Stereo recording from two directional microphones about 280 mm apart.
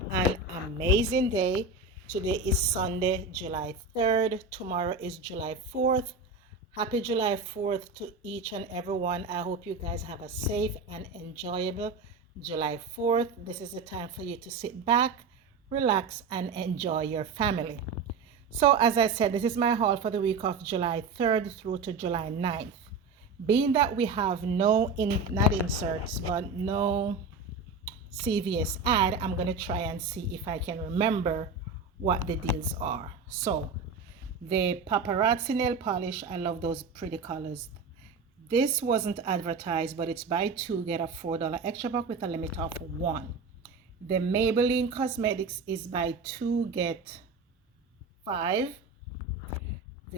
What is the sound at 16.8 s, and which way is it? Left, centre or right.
Speech, centre.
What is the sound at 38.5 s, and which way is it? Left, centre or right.
Speech, centre.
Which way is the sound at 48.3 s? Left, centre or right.
Centre.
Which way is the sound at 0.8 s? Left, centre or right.
Centre.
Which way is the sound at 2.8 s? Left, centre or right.
Centre.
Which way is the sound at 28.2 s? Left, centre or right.
Centre.